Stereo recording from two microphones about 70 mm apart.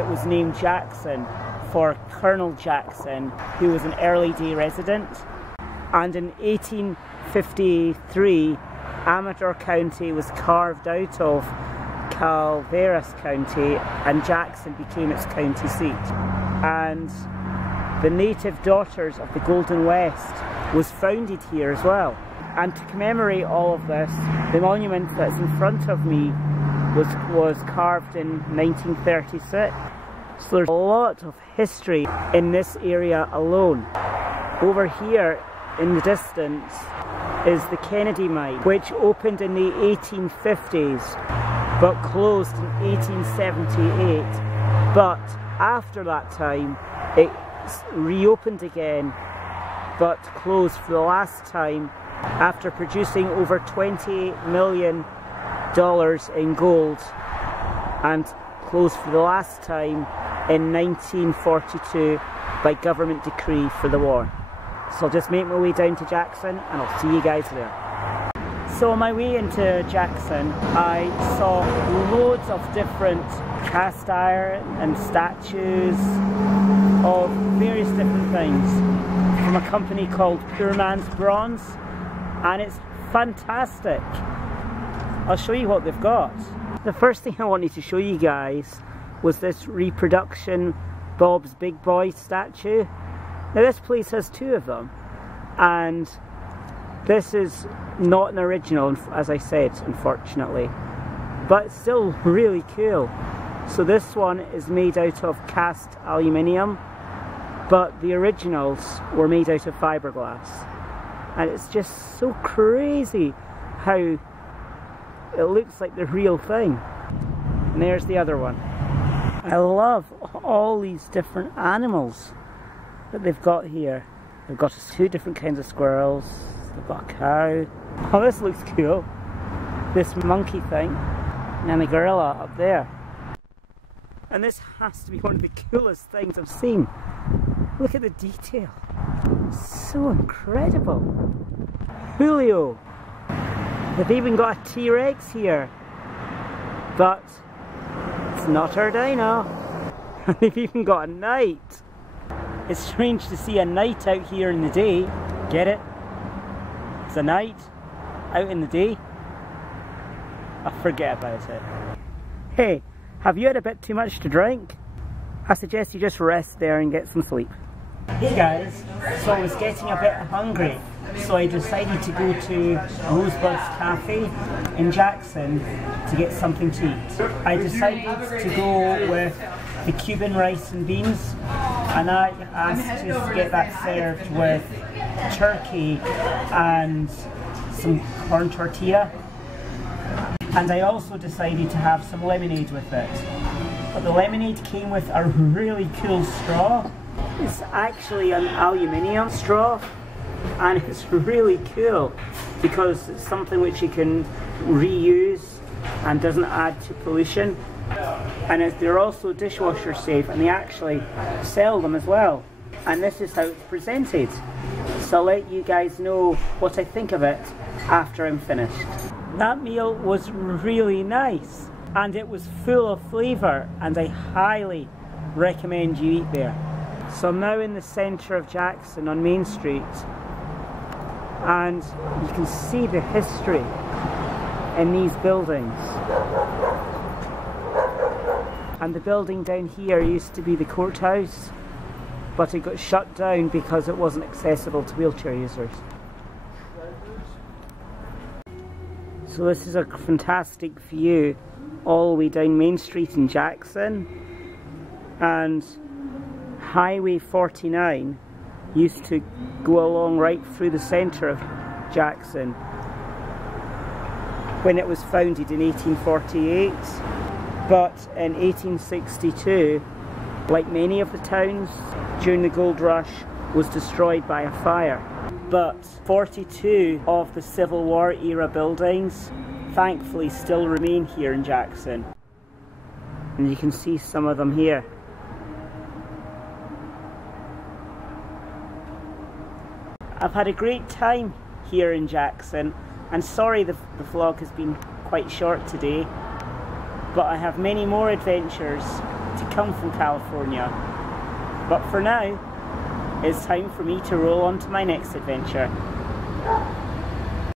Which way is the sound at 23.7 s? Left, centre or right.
Centre.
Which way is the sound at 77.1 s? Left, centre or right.
Centre.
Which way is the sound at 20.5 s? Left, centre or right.
Centre.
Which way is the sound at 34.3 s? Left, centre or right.
Right.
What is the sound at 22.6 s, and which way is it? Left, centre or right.
Speech, centre.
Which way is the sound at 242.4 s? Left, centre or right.
Centre.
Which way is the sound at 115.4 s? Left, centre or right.
Centre.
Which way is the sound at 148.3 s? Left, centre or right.
Right.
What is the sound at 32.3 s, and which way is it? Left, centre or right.
Speech, centre.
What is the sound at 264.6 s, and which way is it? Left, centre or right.
Speech, centre.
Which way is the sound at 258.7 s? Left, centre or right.
Right.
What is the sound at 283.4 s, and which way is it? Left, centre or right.
Speech, centre.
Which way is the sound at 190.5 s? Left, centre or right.
Centre.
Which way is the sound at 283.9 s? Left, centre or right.
Centre.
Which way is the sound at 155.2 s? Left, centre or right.
Centre.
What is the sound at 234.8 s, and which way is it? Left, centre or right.
Speech, right.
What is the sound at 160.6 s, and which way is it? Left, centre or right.
Speech, centre.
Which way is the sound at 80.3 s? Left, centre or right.
Right.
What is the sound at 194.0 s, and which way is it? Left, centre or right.
Speech, centre.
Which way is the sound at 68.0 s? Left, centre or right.
Right.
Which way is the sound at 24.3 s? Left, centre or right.
Right.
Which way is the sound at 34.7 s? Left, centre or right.
Centre.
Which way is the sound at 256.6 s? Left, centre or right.
Centre.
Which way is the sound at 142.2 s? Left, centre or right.
Centre.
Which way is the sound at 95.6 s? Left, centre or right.
Centre.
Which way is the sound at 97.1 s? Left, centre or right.
Centre.